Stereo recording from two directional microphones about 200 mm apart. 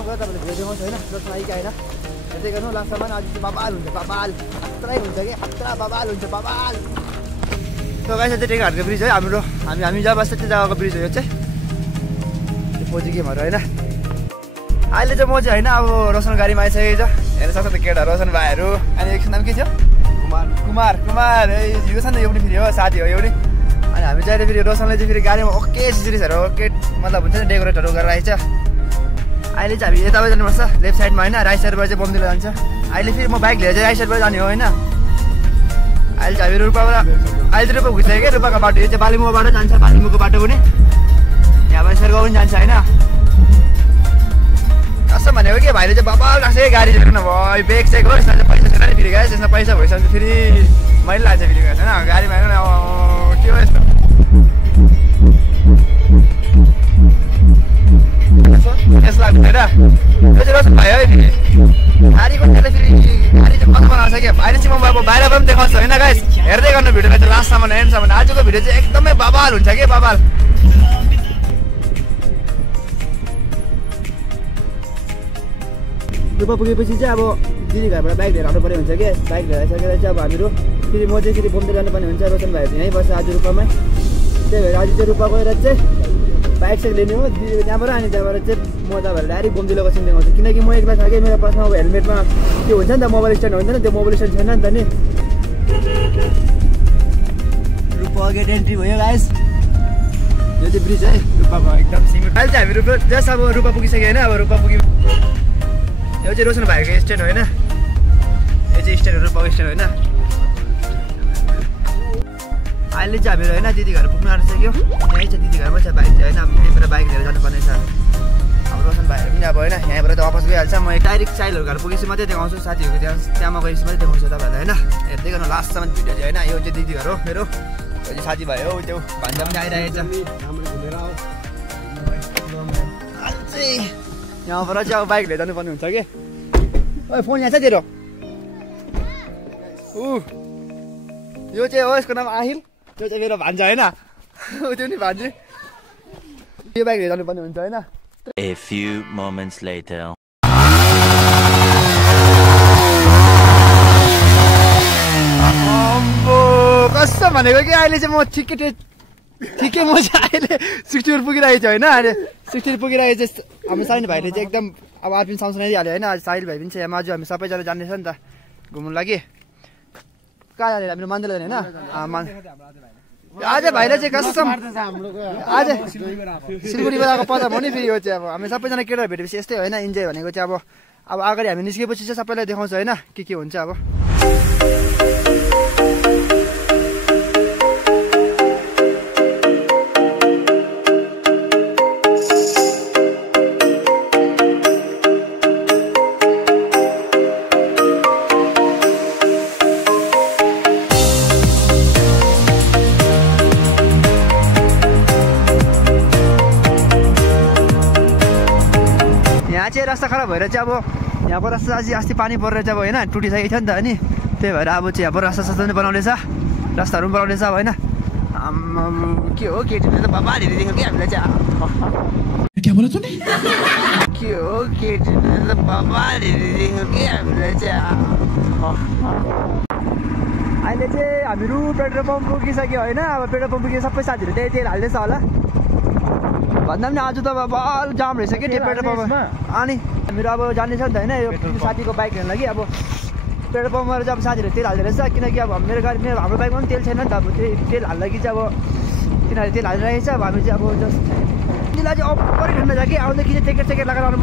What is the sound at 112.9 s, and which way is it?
Speech, 5° left (ahead or behind).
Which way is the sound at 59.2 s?
5° left (ahead or behind).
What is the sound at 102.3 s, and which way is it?
Speech, 5° left (ahead or behind).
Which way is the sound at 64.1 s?
Centre (ahead or behind).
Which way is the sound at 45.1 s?
5° left (ahead or behind).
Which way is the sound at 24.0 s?
10° left (ahead or behind).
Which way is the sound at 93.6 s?
Centre (ahead or behind).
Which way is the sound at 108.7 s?
15° left (ahead or behind).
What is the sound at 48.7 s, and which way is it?
Speech, 5° left (ahead or behind).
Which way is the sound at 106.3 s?
10° left (ahead or behind).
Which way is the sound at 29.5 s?
5° left (ahead or behind).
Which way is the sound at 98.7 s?
10° left (ahead or behind).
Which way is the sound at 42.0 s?
5° left (ahead or behind).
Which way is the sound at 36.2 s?
Centre (ahead or behind).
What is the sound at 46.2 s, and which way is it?
Music, 10° left (ahead or behind).